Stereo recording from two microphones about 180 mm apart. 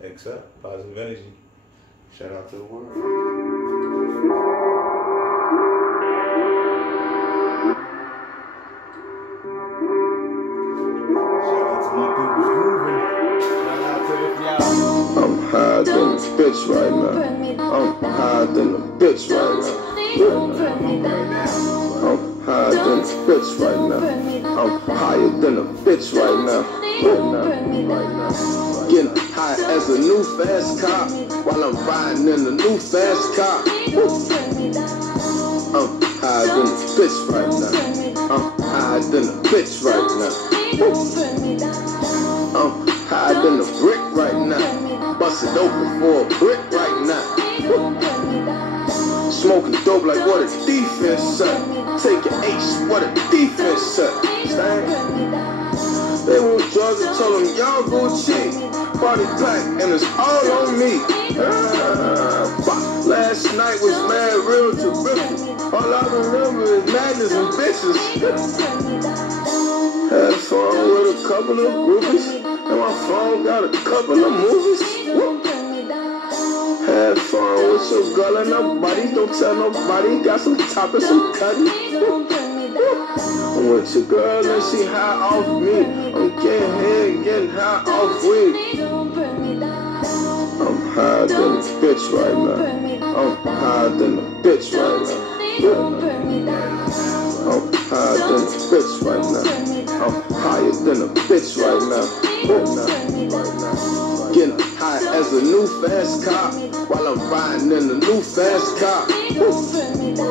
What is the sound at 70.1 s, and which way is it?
Music, 20° left (ahead or behind).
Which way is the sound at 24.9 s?
20° left (ahead or behind).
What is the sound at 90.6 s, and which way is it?
Music, 20° left (ahead or behind).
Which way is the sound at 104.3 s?
20° left (ahead or behind).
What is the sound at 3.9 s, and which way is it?
Music, 25° left (ahead or behind).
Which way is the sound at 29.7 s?
20° left (ahead or behind).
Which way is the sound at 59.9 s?
20° left (ahead or behind).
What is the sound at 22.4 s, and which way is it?
Music, 20° left (ahead or behind).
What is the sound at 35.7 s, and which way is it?
Music, 20° left (ahead or behind).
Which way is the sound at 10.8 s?
25° left (ahead or behind).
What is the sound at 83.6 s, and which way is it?
Music, 20° left (ahead or behind).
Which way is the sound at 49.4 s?
20° left (ahead or behind).